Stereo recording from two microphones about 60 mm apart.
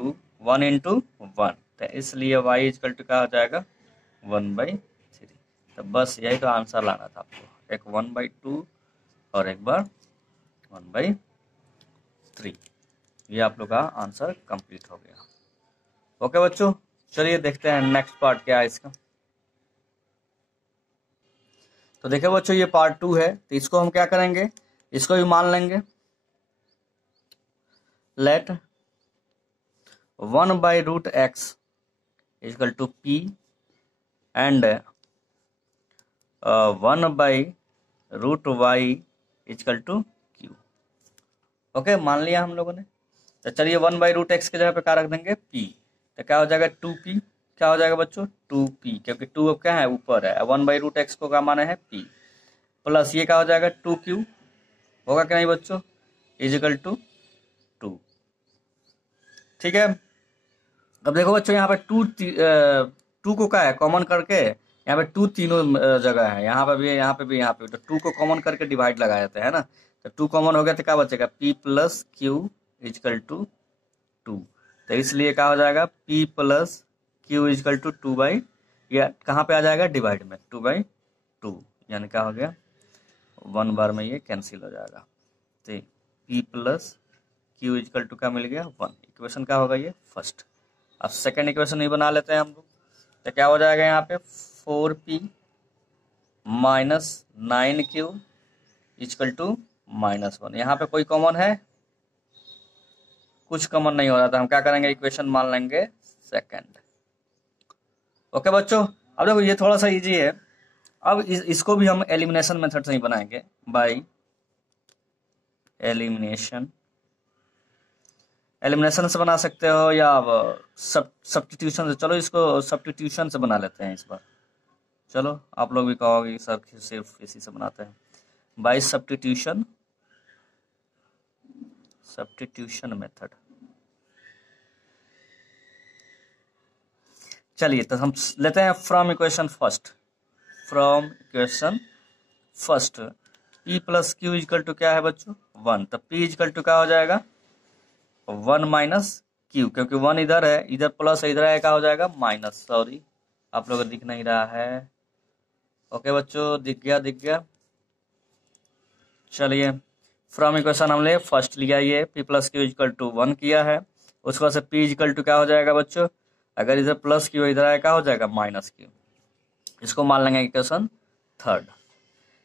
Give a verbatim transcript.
One into one, तो इसलिए Y is equal to क्या हो जाएगा वन बाई थ्री। तो बस यही तो आंसर लाना था आपको, एक वन बाई टू और एक बार वन बाई थ्री। ये आप लोग का आंसर कंप्लीट हो गया। ओके बच्चों, चलिए देखते हैं नेक्स्ट पार्ट क्या है इसका। तो देखिए बच्चों ये पार्ट टू है, तो इसको हम क्या करेंगे, इसको भी मान लेंगे let one by root x equal to P and one by root Y equal to Q. Okay, मान लिया हम लोगों ने। तो चलिए वन बाई रूट एक्स के जगह पे क्या रख देंगे पी, तो क्या हो जाएगा टू पी, क्या हो जाएगा बच्चों टू पी, क्योंकि टू अब क्या है ऊपर है, वन बाई रूट एक्स को क्या माना है पी, प्लस ये क्या हो जाएगा टू क्यू होगा क्या नहीं बच्चों, इजिकल टू टू। ठीक है, अब देखो बच्चों यहाँ पे टू टू को क्या है कॉमन करके, यहाँ पे टू तीनों जगह है, यहाँ पे भी है, यहाँ पे भी, यहाँ पे, तो टू को कॉमन करके डिवाइड लगा जाते हैं ना, तो टू कॉमन हो गया तो क्या बचेगा P plus Q is equal to to. तो इसलिए क्या हो जाएगा P plus q equal to two by, या कहाँ पे आ जाएगा डिवाइड में, टू बाई टू, यानी क्या हो गया वन बार में ये कैंसिल हो जाएगा। तो P plus q equal to का मिल गया वन। इक्वेशन क्या होगा ये फर्स्ट। अब सेकेंड इक्वेशन ही बना लेते हैं हम लोग, तो क्या हो जाएगा यहाँ पे four P minus nine q equal to minus one. यहाँ पे कोई कॉमन है, कुछ कॉमन नहीं हो रहा था, हम क्या करेंगे इक्वेशन मान लेंगे सेकंड। ओके बच्चों, अब देखो ये थोड़ा सा इजी है। अब इस, इसको भी हम एलिमिनेशन मेथड से ही बनाएंगे, बाय एलिमिनेशन। एलिमिनेशन से बना सकते हो या सब सब्स्टिट्यूशन से। चलो इसको सब्स्टिट्यूशन से बना लेते हैं इस बार। चलो आप लोग भी कहोगे सर सिर्फ इसी से बनाते हैं, बाय सब्स्टिट्यूशन, सब्स्टिट्यूशन मेथड। चलिए तो हम लेते हैं from equation first, from equation first P plus q equal to क्या है बच्चों वन, तो P इजकल टू क्या हो जाएगा वन माइनस क्यू, क्योंकि वन इधर है, इधर प्लस है, इधर है, क्या हो जाएगा माइनस। सॉरी आप लोगों को दिख नहीं रहा है। ओके बच्चों, दिख गया दिख गया। चलिए फ्रॉम इक्वेशन हमने फर्स्ट लिया, ये P plus q equal to one किया है, उसके बाद से P इजकल टू क्या हो जाएगा बच्चों, अगर इधर प्लस क्यू इधर आया क्या हो जाएगा माइनस क्यू। इसको मान लेंगे इक्वेशन थर्ड।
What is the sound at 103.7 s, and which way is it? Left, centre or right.
Speech, left.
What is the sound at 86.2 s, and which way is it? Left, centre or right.
A man's voice, left.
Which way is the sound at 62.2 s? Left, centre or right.
Left.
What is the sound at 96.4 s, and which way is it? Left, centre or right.
Speech, centre.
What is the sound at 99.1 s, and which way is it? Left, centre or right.
Speech, left.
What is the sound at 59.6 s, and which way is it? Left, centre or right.
Speech, left.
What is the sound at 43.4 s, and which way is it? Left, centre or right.
Speech, left.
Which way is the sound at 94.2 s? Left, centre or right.
Centre.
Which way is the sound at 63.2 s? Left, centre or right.
Left.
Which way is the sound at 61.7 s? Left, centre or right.
Left.